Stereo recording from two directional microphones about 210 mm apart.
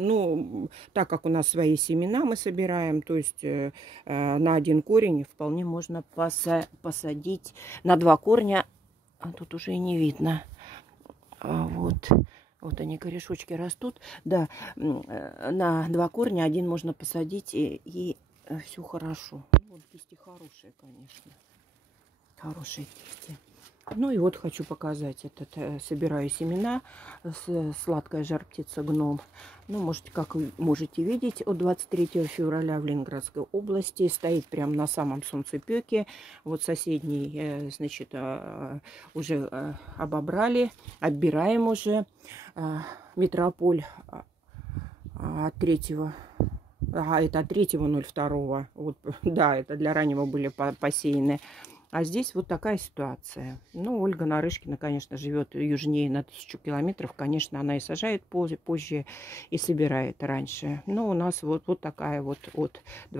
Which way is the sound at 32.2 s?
10° right (ahead or behind).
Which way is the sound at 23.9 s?
5° right (ahead or behind).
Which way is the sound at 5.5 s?
15° left (ahead or behind).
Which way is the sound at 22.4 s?
10° left (ahead or behind).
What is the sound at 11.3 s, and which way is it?
Speech, 25° right (ahead or behind).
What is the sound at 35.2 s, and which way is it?
Speech, 5° left (ahead or behind).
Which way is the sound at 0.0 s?
30° right (ahead or behind).